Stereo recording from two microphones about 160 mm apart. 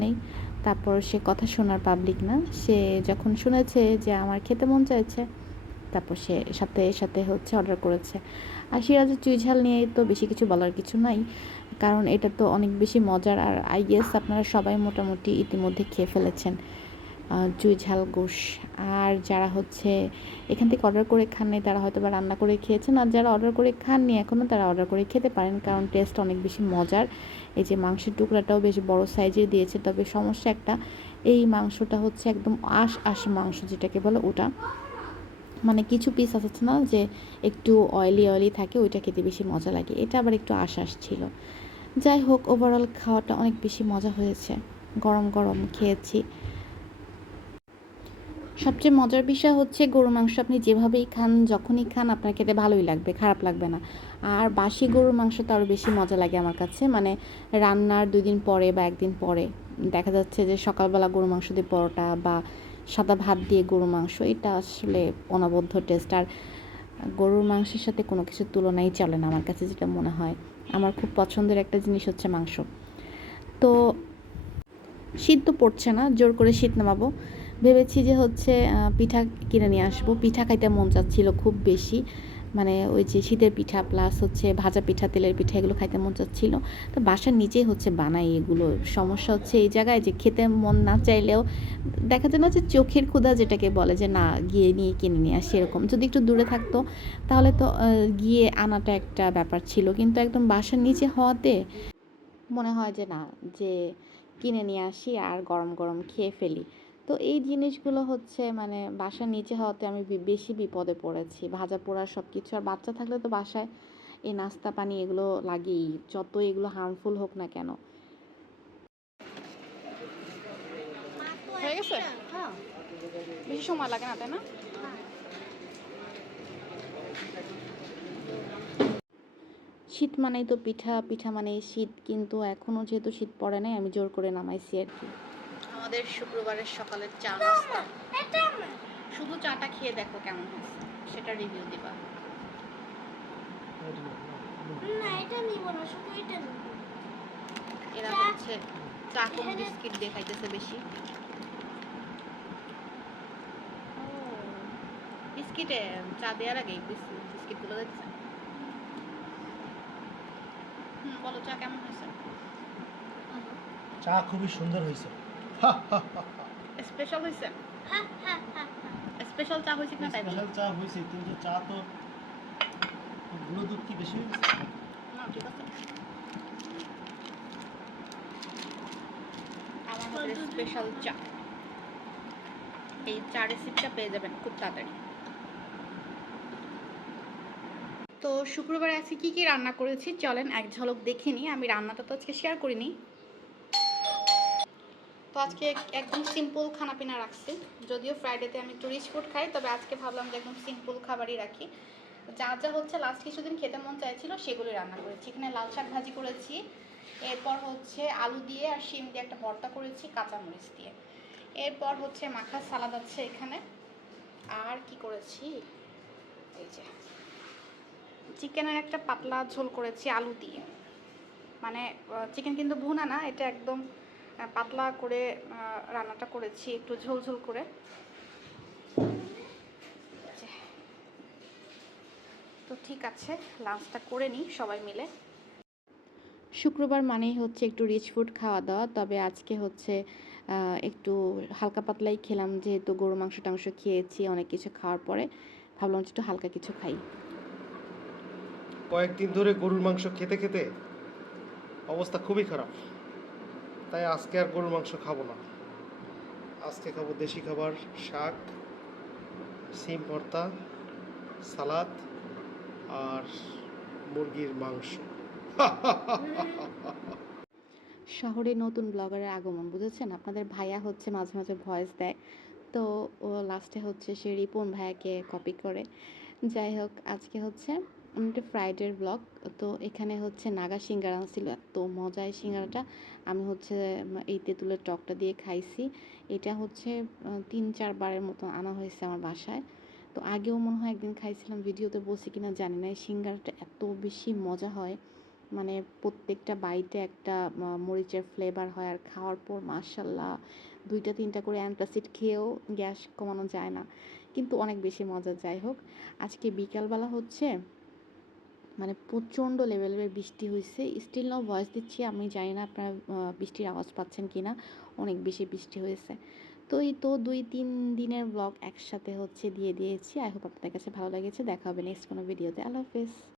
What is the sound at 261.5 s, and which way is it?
Speech, centre (ahead or behind).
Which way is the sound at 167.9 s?
5° right (ahead or behind).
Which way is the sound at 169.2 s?
10° left (ahead or behind).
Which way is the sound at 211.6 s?
Centre (ahead or behind).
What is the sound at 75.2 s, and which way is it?
A woman's voice, 35° left (ahead or behind).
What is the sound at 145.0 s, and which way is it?
Speech, 15° left (ahead or behind).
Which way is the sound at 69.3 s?
35° left (ahead or behind).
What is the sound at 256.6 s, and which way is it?
Speech, centre (ahead or behind).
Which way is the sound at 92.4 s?
35° left (ahead or behind).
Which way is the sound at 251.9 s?
5° right (ahead or behind).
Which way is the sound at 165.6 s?
40° right (ahead or behind).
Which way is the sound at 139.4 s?
10° left (ahead or behind).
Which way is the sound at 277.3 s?
30° left (ahead or behind).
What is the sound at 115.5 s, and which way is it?
A woman's voice, 25° left (ahead or behind).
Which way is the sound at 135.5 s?
5° left (ahead or behind).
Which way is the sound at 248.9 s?
5° right (ahead or behind).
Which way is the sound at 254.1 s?
Centre (ahead or behind).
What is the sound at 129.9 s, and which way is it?
A woman's voice, 30° left (ahead or behind).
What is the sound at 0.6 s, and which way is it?
A woman's voice, 35° left (ahead or behind).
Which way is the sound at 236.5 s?
30° left (ahead or behind).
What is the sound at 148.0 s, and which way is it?
Speech, 10° left (ahead or behind).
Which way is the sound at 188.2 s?
5° right (ahead or behind).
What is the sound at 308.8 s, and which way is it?
Speech, 30° left (ahead or behind).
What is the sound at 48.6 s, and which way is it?
A woman's voice, 35° left (ahead or behind).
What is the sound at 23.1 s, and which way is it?
A woman's voice, 35° left (ahead or behind).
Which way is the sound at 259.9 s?
Centre (ahead or behind).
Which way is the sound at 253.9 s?
5° right (ahead or behind).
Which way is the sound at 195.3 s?
Centre (ahead or behind).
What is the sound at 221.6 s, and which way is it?
A woman's voice, centre (ahead or behind).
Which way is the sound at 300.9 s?
30° left (ahead or behind).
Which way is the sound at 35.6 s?
30° left (ahead or behind).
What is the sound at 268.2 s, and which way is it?
Speech, 30° left (ahead or behind).